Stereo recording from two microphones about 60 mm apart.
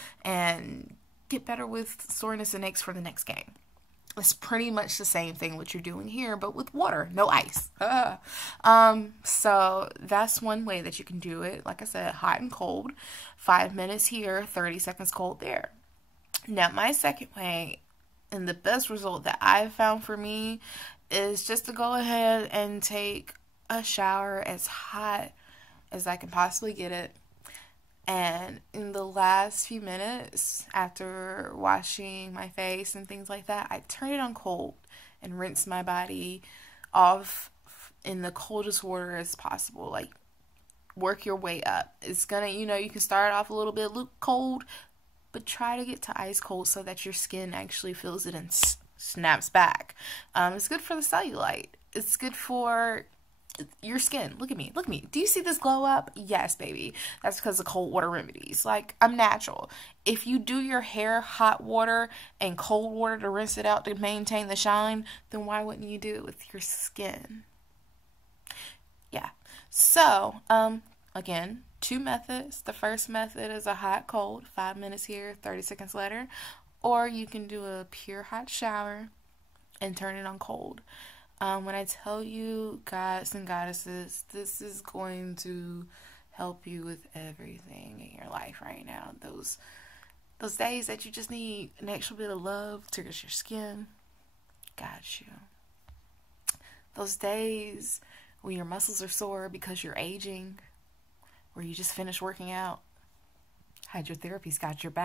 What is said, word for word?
and get better with soreness and aches for the next game. It's pretty much the same thing what you're doing here, but with water, no ice. Ah. Um, so that's one way that you can do it. Like I said, hot and cold, five minutes here, thirty seconds cold there. Now, my second way, and the best result that I've found for me, is just to go ahead and take a shower as hot as I can possibly get it. And in the last few minutes, after washing my face and things like that, I turn it on cold and rinse my body off in the coldest water as possible. Like, work your way up. It's gonna, you know, you can start off a little bit cold, but try to get to ice cold so that your skin actually feels it and s snaps back. Um, it's good for the cellulite. It's good for your skin. Look at me. Look at me. Do you see this glow up? Yes, baby. That's because of cold water remedies. Like, I'm natural. If you do your hair hot water and cold water to rinse it out to maintain the shine, then why wouldn't you do it with your skin? Yeah. So, um, again, two methods. The first method is a hot cold, five minutes here, thirty seconds later. Or you can do a pure hot shower and turn it on cold. Um, when I tell you, gods and goddesses, this is going to help you with everything in your life right now. Those those days that you just need an extra bit of love to get your skin, got you. Those days when your muscles are sore because you're aging, or you just finished working out, hydrotherapy's got your back.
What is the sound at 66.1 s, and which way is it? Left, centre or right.
Speech, centre.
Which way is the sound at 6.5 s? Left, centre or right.
Left.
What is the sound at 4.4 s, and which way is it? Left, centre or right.
Speech, left.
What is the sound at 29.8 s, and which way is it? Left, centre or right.
A woman's voice, left.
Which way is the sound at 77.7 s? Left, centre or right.
Centre.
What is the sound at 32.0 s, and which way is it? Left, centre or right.
A woman's voice, left.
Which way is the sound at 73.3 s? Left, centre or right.
Left.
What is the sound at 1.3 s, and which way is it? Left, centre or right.
A woman's voice, left.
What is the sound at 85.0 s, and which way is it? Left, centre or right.
Speech, left.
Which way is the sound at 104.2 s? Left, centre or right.
Left.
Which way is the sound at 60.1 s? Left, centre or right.
Left.